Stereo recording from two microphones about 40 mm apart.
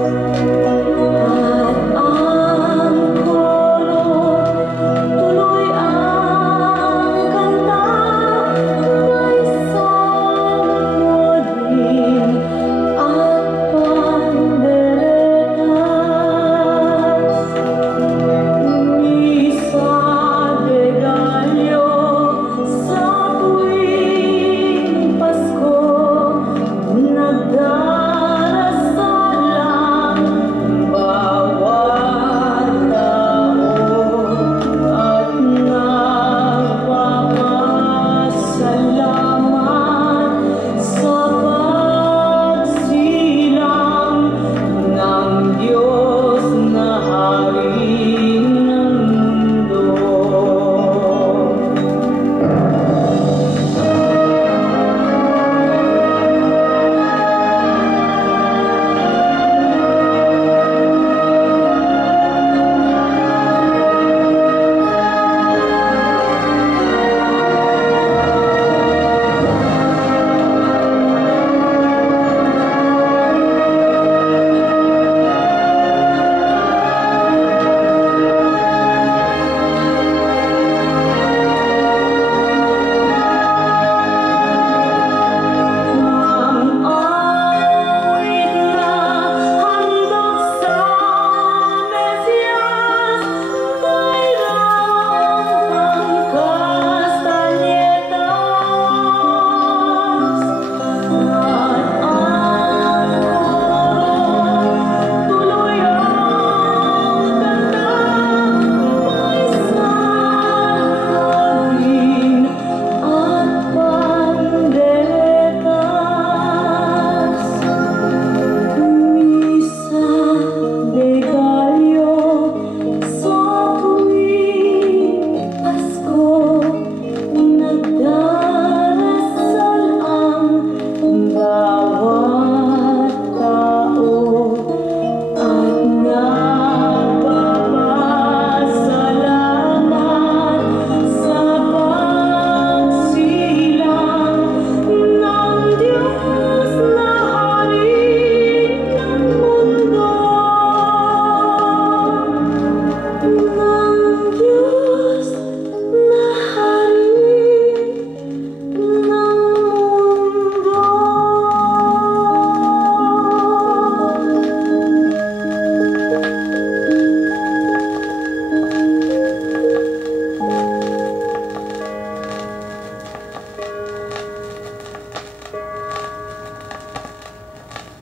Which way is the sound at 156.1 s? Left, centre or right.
Left.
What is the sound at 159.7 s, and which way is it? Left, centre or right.
Music, left.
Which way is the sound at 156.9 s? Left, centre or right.
Centre.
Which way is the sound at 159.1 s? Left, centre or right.
Centre.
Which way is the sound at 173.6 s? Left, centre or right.
Left.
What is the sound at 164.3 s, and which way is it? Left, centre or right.
Music, left.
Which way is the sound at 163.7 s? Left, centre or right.
Centre.